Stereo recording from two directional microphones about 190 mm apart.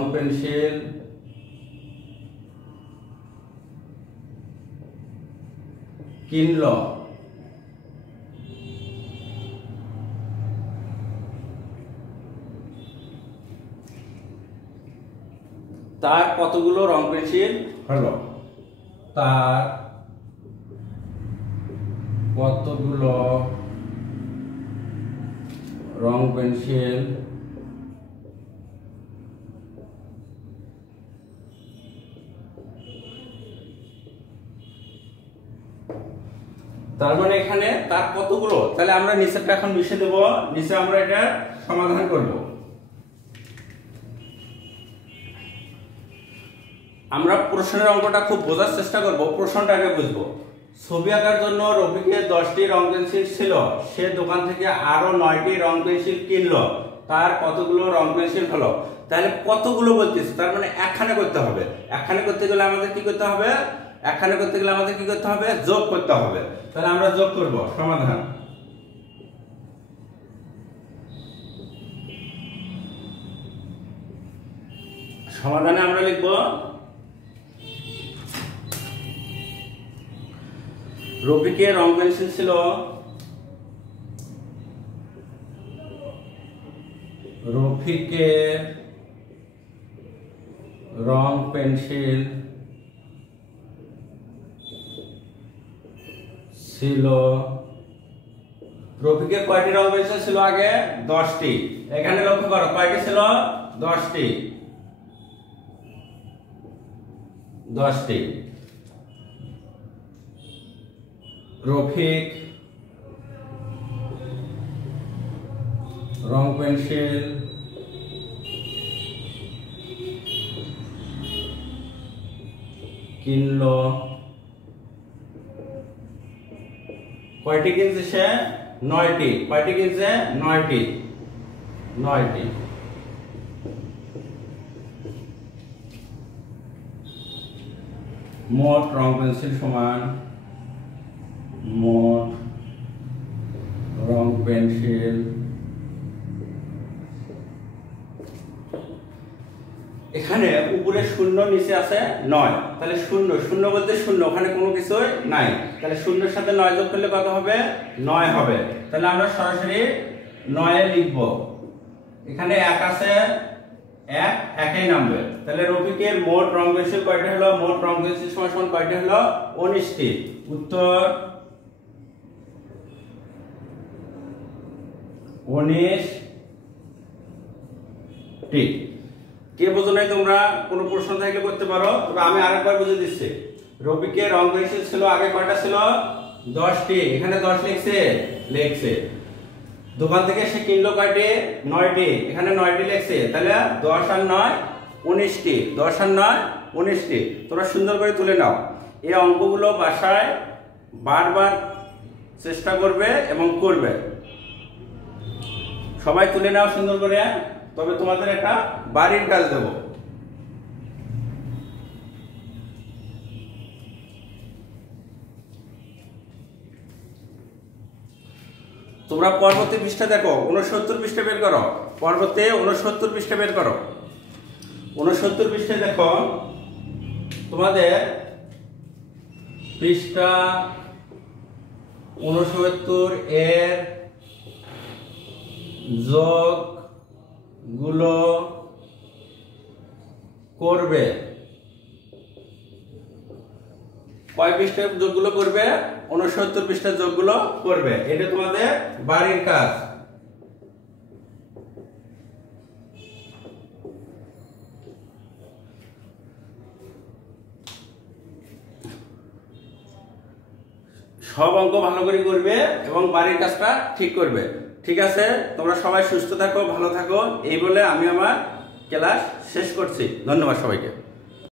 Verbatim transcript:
Pencil किनल तार कतगुलो रंग पेंसिल हलो तार कतगुलो रंग पेंसिल तार माने एखाने तार कतगुलो ताहले आमरा निचेटा एखन मिशे देब निचे आमरा এটা সমাধান করব আমরা প্রশ্নের অঙ্কটা খুব বোঝার চেষ্টা করব প্রশ্নটা আগে বুঝব ছবি আঁকার জন্য রফিকের দশটি রং পেন্সিল ছিল সে দোকান থেকে আরো নয়টি রং পেন্সিল কিনলো তার কতগুলো রং পেন্সিল হলো তাহলে কতগুলো বলতেছে তার মানে একখানে করতে হবে একখানে করতে গেলে আমাদের কি করতে হবে একখানে করতে গেলে আমাদের কি করতে হবে যোগ করতে হবে তাহলে আমরা যোগ করব সমাধান সমাধানে আমরা লিখব রফিকের রং পেন্সিল ছিল রফিকের রং পেন্সিল ছিল রফিকের কয়টি রং পেন্সিল ছিল আগে দশটি এখানে লক্ষ্য করো কয়টি ছিল দশটি দশটি রফিক রং পেন্সিল কিনলো কয়টি কিনছে সে নয়টি কয়টি কিনছে নয়টি নয়টি মোট রং পেন্সিল সমান মোট রং পেন্সিল এখানে উপরে শূন্য নিচে আছে নয় তাহলে শূন্য শূন্য বলতে শূন্য ওখানে কোনো কিছুই নাই তাহলে শূন্যের সাথে নয় যোগ করলে কত হবে নয় হবে তাহলে আমরা সরাসরি নয় এ লিখব এখানে এক আছে এক একই নামবে তাহলে রফিকের মোট রং পেন্সিল কয়টি হলো মোট রং পেন্সিল সমান সমান কয়টি হলো উনিশটি উত্তর উনিশটি কে বুঝো নাই তোমরা কোনো প্রশ্ন থাকলে করতে পারো তবে আমি আরেকবার বুঝিয়ে দিচ্ছি রফিকের রং পেন্সিল ছিল আগে কয়টা ছিল দশটি এখানে দশ লিখছে লিখছে দোকান থেকে সে কিনলো কয়টি নয়টি এখানে নয়টি লিখছে তাহলে দশ আর নয় উনিশটি দশ আর নয় উনিশটি তোমরা সুন্দর করে তুলে নাও এই অঙ্কগুলো বাসায় বারবার চেষ্টা করবে এবং করবে সবাই তুলে নাও সুন্দর করে তবে তোমাদের একটা বাড়ির কাজ দেব তোমরা পরবর্তী পৃষ্ঠা দেখো ঊনসত্তর পৃষ্ঠা বের করো পরবর্তী ঊনসত্তর পৃষ্ঠা বের করো ঊনসত্তর পৃষ্ঠা দেখো তোমাদের পৃষ্ঠা ঊনসত্তর এর যোগ গুলো করবে কয় পৃষ্ঠার যোগগুলো করবে ঊনসত্তর পৃষ্ঠার যোগগুলো করবে এটা তোমাদের বাড়ির কাজ সব অঙ্ক ভালো করে করবে এবং বাড়ির কাজটা ঠিক করবে ঠিক আছে তোমরা সবাই সুস্থ থাকো ভালো থাকো এই বলে আমি আমার ক্লাস শেষ করছি ধন্যবাদ সবাইকে।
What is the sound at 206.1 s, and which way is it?
Speech, 10° right (ahead or behind).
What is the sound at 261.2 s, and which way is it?
A man's voice, 10° right (ahead or behind).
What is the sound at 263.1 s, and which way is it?
A man's voice, 20° right (ahead or behind).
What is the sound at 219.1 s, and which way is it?
Speech, 15° right (ahead or behind).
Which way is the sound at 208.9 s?
10° right (ahead or behind).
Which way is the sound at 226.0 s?
10° right (ahead or behind).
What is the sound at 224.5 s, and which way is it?
Music, 20° right (ahead or behind).